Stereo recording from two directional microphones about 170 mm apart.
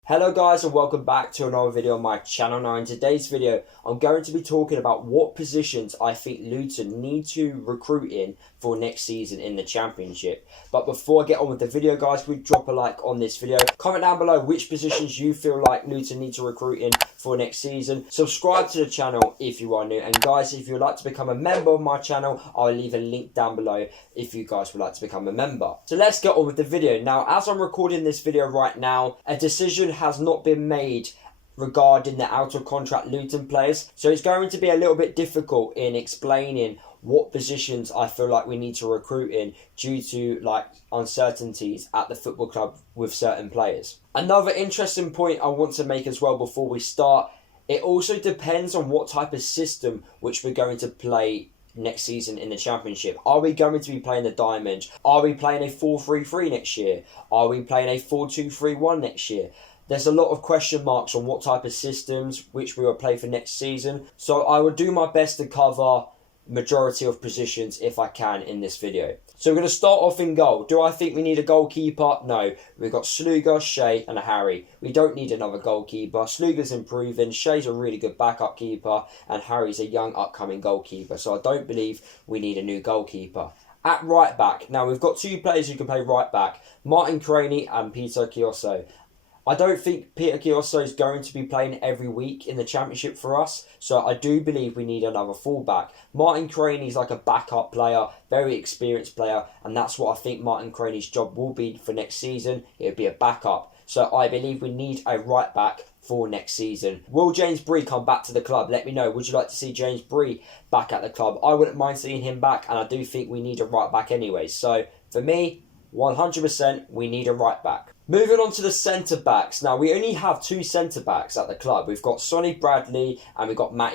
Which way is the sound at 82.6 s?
35° left (ahead or behind).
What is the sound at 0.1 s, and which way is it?
Speech, 40° left (ahead or behind).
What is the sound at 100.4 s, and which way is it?
Speech, 35° left (ahead or behind).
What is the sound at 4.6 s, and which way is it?
Speech, 30° left (ahead or behind).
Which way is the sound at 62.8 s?
35° left (ahead or behind).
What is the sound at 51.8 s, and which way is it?
Speech, 30° left (ahead or behind).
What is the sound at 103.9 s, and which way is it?
Speech, 30° left (ahead or behind).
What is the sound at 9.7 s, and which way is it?
Speech, 35° left (ahead or behind).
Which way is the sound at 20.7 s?
35° left (ahead or behind).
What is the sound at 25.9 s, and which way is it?
Speech, 35° left (ahead or behind).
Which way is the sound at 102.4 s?
35° left (ahead or behind).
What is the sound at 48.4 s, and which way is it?
Speech, 35° left (ahead or behind).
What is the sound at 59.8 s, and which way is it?
Speech, 30° left (ahead or behind).